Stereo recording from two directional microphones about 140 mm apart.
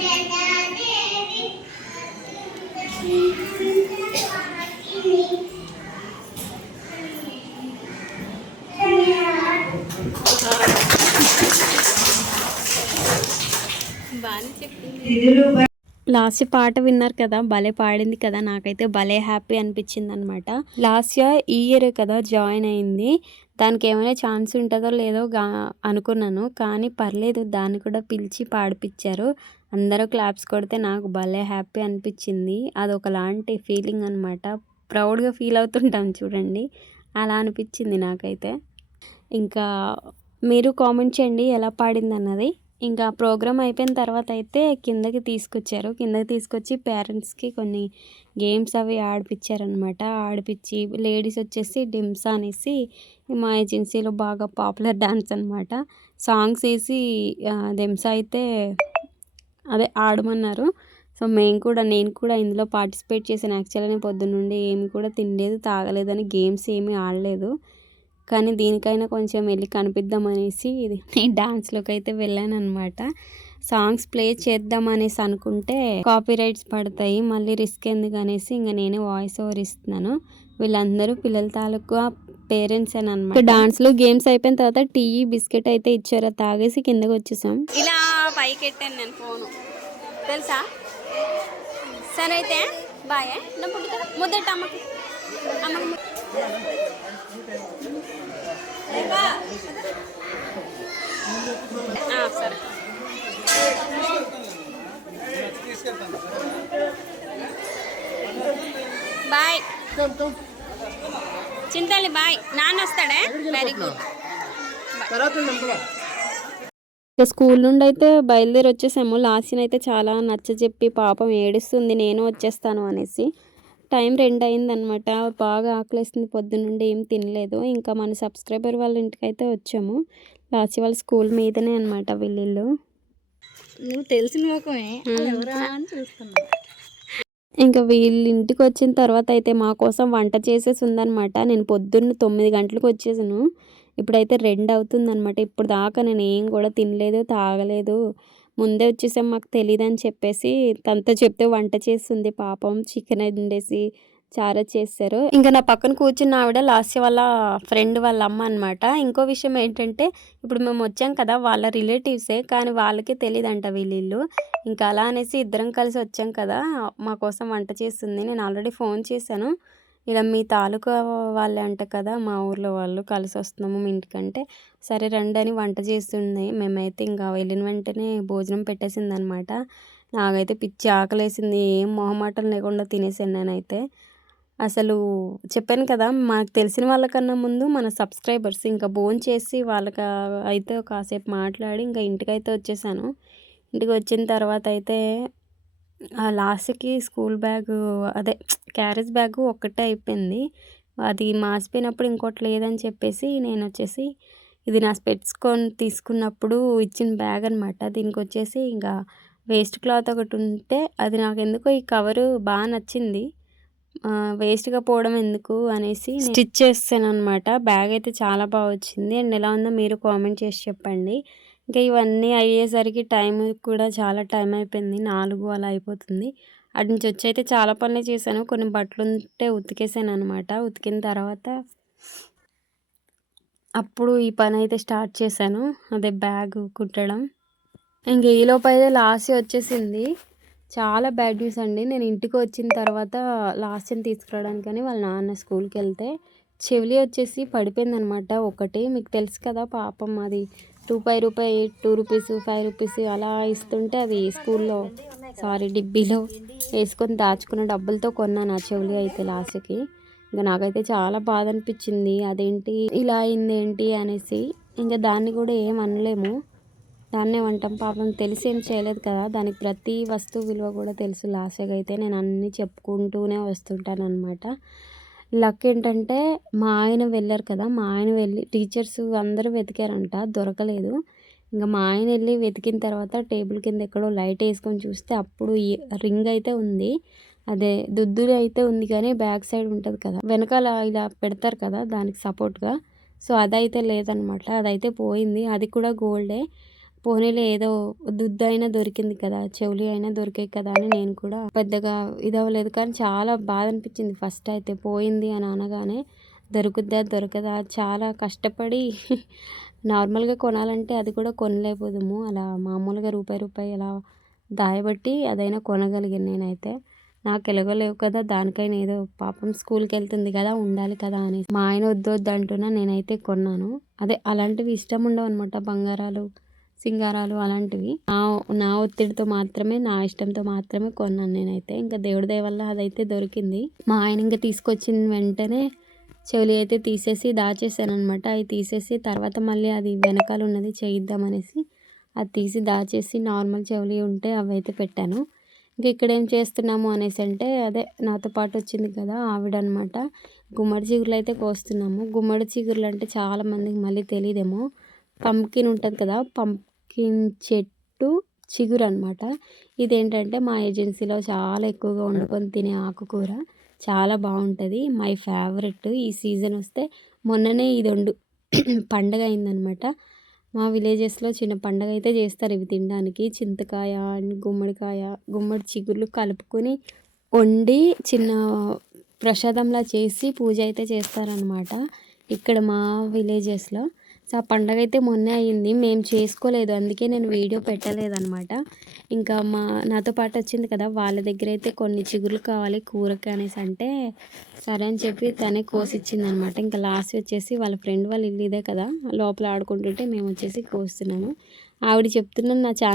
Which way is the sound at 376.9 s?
45° right (ahead or behind).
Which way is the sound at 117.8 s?
35° right (ahead or behind).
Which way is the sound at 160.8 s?
30° right (ahead or behind).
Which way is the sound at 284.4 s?
30° right (ahead or behind).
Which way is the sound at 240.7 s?
25° right (ahead or behind).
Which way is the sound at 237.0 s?
20° right (ahead or behind).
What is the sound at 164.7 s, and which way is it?
Speech, 25° right (ahead or behind).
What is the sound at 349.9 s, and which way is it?
Speech, 30° right (ahead or behind).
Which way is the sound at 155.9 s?
35° right (ahead or behind).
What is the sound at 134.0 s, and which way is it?
Speech, 70° left (ahead or behind).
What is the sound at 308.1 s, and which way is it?
Speech, 35° right (ahead or behind).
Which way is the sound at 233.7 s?
30° right (ahead or behind).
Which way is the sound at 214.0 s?
15° right (ahead or behind).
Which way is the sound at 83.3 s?
45° right (ahead or behind).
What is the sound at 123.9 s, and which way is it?
Speech, 45° right (ahead or behind).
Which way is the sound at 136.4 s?
5° right (ahead or behind).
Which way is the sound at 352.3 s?
35° right (ahead or behind).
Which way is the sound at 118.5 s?
45° right (ahead or behind).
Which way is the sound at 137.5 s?
45° right (ahead or behind).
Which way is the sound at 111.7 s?
10° left (ahead or behind).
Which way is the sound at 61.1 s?
15° right (ahead or behind).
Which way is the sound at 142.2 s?
40° right (ahead or behind).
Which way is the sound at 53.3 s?
30° right (ahead or behind).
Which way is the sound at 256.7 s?
30° right (ahead or behind).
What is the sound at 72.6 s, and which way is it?
A woman's voice, 20° right (ahead or behind).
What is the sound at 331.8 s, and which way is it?
Speech, 40° right (ahead or behind).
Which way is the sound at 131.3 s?
15° right (ahead or behind).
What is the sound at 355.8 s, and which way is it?
A woman's voice, 35° right (ahead or behind).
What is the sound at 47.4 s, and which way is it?
Speech, 25° right (ahead or behind).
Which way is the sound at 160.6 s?
15° right (ahead or behind).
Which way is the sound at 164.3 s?
5° right (ahead or behind).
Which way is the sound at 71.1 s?
30° right (ahead or behind).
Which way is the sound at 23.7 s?
35° right (ahead or behind).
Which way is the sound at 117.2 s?
45° right (ahead or behind).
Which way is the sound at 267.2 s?
35° right (ahead or behind).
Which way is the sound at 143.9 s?
40° right (ahead or behind).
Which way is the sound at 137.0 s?
Centre (ahead or behind).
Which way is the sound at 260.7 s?
30° right (ahead or behind).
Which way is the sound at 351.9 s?
20° right (ahead or behind).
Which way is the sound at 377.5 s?
35° right (ahead or behind).